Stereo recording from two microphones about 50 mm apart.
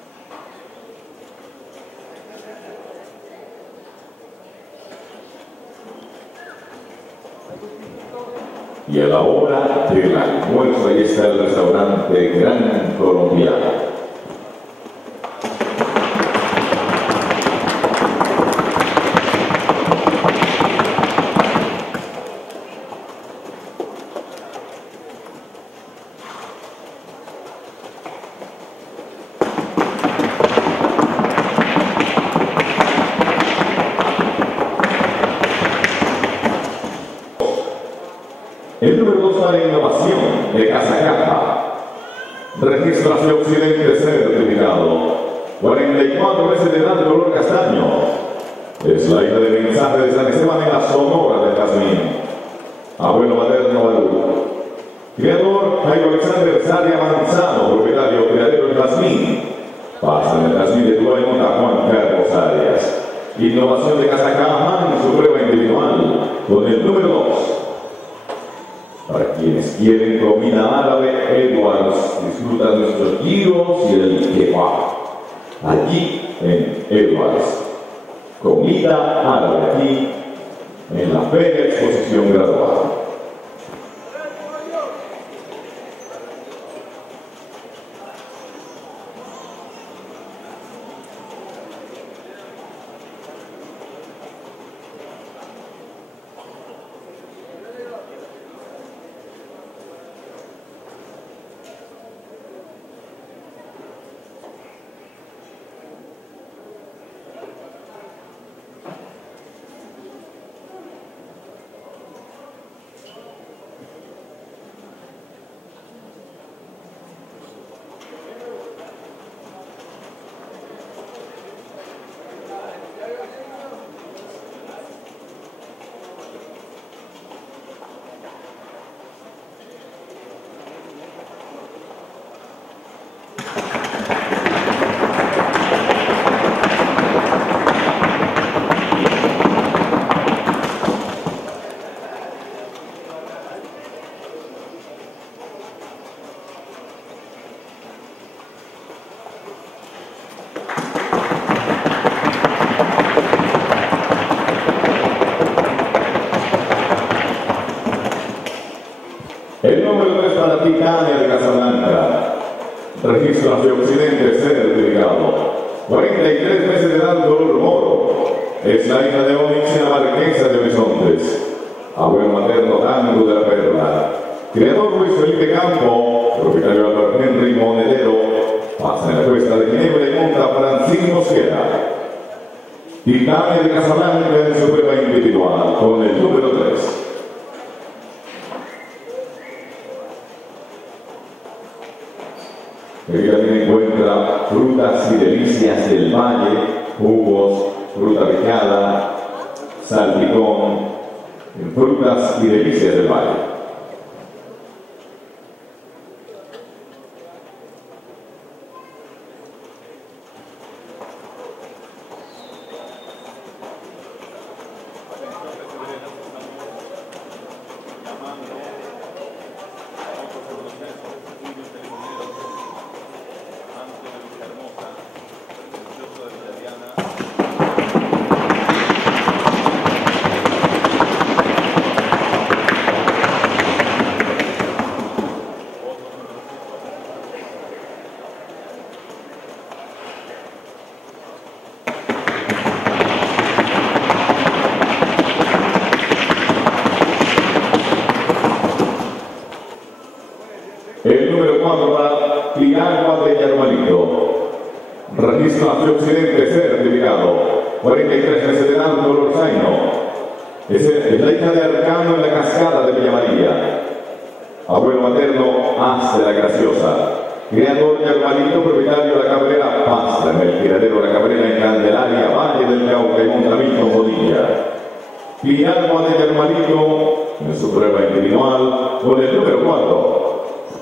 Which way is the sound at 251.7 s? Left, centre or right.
Centre.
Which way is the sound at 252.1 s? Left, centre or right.
Centre.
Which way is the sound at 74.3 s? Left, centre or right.
Centre.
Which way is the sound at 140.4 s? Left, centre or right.
Centre.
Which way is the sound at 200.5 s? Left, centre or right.
Centre.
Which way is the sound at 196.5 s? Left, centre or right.
Centre.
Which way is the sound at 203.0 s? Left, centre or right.
Centre.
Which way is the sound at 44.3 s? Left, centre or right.
Centre.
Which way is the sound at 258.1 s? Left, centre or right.
Left.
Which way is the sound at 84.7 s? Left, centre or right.
Centre.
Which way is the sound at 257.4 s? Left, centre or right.
Centre.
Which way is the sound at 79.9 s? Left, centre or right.
Centre.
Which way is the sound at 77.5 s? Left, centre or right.
Centre.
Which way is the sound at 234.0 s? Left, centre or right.
Centre.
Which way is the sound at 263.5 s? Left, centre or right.
Centre.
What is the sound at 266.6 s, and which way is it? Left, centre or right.
A man's voice, left.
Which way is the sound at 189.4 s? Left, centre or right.
Centre.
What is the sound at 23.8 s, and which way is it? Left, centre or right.
Train, centre.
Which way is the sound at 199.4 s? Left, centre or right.
Centre.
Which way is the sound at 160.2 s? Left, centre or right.
Left.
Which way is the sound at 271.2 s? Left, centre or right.
Left.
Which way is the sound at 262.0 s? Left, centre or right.
Left.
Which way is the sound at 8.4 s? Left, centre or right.
Centre.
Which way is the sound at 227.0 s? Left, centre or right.
Centre.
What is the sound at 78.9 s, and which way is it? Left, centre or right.
Chant, centre.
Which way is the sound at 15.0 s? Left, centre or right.
Centre.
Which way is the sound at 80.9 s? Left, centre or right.
Centre.